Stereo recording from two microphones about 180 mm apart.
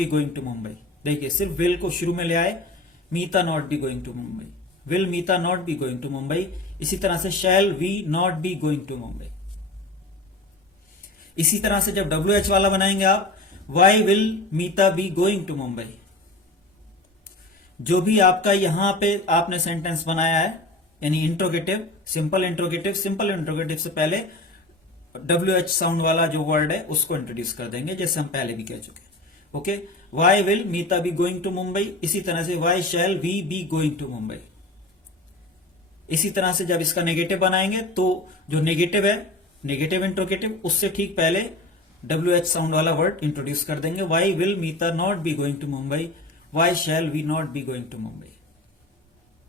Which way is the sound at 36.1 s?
50° left (ahead or behind).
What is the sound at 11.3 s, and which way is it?
A man's voice, 55° left (ahead or behind).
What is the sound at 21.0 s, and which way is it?
A man's voice, 55° left (ahead or behind).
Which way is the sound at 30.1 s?
45° left (ahead or behind).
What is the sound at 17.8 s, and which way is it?
Speech, 45° left (ahead or behind).